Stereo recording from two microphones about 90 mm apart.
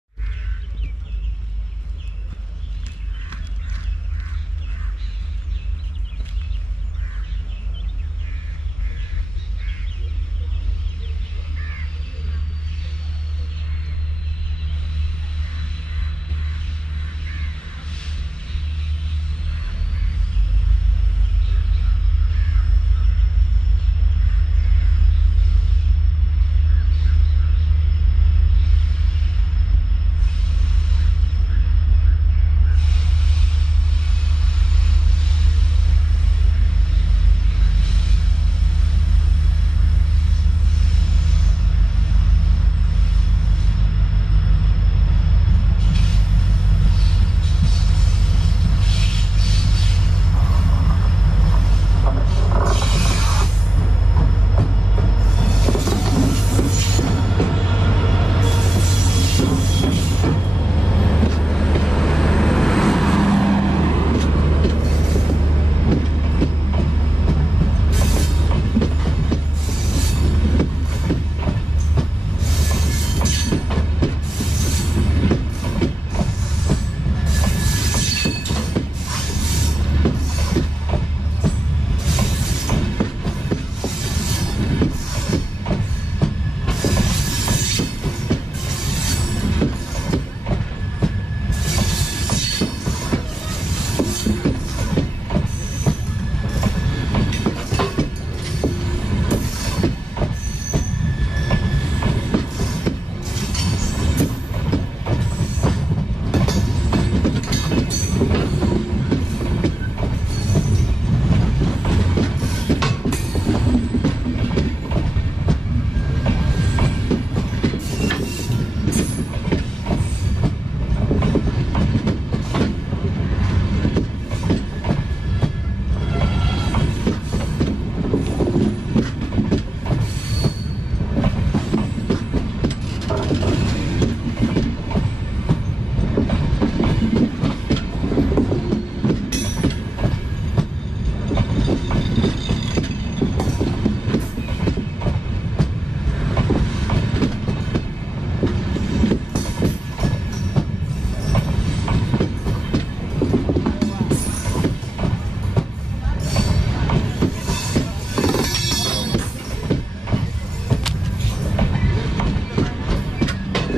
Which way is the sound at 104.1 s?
30° left (ahead or behind).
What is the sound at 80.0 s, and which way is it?
Music, 30° left (ahead or behind).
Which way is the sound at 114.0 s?
30° left (ahead or behind).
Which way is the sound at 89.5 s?
30° left (ahead or behind).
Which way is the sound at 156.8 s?
30° left (ahead or behind).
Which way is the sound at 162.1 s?
30° left (ahead or behind).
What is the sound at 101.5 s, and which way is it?
Train, 30° left (ahead or behind).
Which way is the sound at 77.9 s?
30° left (ahead or behind).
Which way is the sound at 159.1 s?
30° left (ahead or behind).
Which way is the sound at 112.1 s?
30° left (ahead or behind).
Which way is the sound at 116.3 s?
30° left (ahead or behind).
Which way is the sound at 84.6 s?
30° left (ahead or behind).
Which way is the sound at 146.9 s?
30° left (ahead or behind).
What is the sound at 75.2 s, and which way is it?
Music, 30° left (ahead or behind).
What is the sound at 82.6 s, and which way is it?
Train, 25° left (ahead or behind).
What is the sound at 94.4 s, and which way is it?
Music, 30° left (ahead or behind).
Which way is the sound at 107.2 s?
25° left (ahead or behind).